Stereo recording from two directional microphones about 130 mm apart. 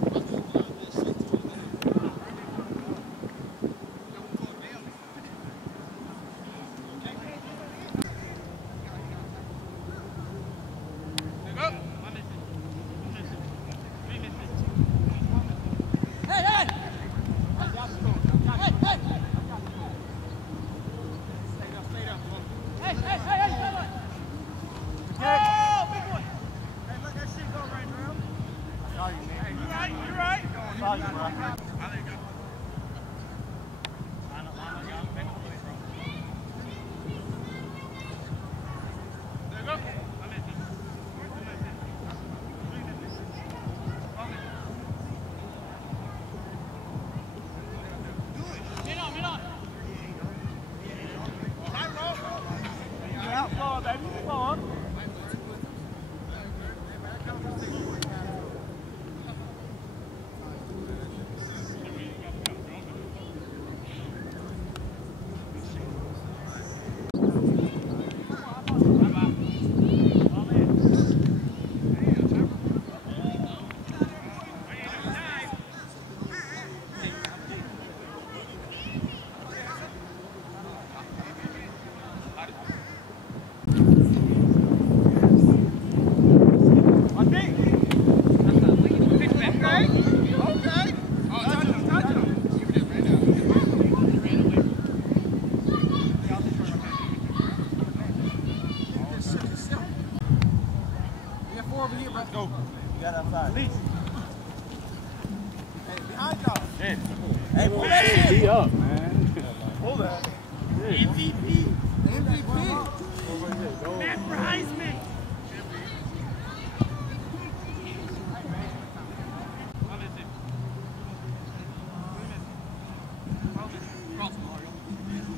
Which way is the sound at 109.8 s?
30° left (ahead or behind).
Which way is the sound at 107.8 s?
15° left (ahead or behind).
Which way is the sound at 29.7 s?
15° left (ahead or behind).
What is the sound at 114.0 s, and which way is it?
Speech, 15° left (ahead or behind).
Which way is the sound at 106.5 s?
5° left (ahead or behind).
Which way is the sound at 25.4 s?
5° right (ahead or behind).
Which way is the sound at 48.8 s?
5° right (ahead or behind).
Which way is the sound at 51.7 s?
20° left (ahead or behind).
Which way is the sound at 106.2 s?
25° left (ahead or behind).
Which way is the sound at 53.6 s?
5° left (ahead or behind).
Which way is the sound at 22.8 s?
15° right (ahead or behind).